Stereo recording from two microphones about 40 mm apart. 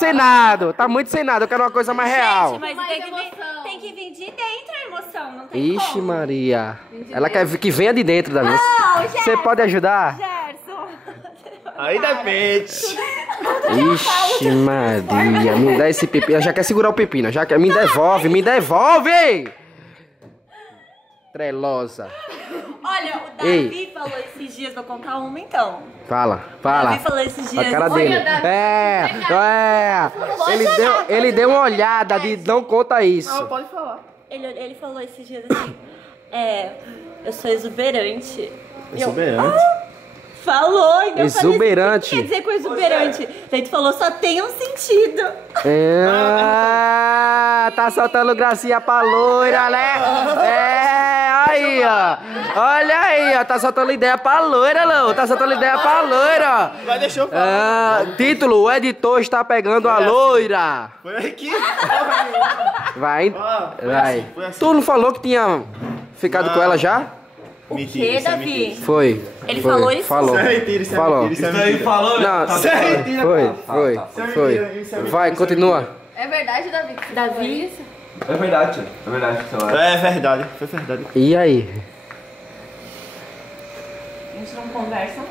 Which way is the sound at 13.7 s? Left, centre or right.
Centre.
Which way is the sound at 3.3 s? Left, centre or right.
Centre.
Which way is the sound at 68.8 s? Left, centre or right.
Centre.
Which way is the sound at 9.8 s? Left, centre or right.
Left.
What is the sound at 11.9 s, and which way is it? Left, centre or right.
Speech, right.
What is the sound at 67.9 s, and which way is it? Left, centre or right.
A woman's voice, left.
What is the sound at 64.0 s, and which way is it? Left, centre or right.
A man's voice, centre.